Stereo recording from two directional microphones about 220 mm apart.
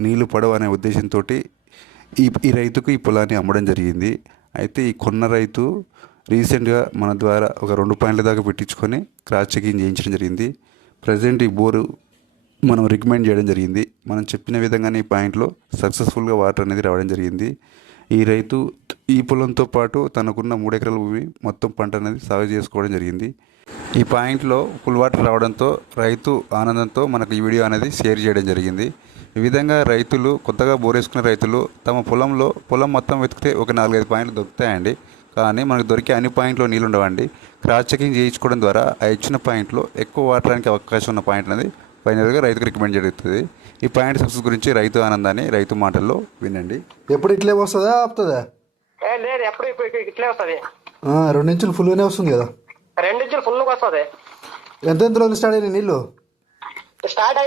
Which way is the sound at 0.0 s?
50° right (ahead or behind).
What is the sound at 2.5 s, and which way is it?
A man's voice, 50° right (ahead or behind).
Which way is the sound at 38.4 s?
45° right (ahead or behind).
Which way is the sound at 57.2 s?
15° right (ahead or behind).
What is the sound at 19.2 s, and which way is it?
Speech, 45° right (ahead or behind).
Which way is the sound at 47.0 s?
5° right (ahead or behind).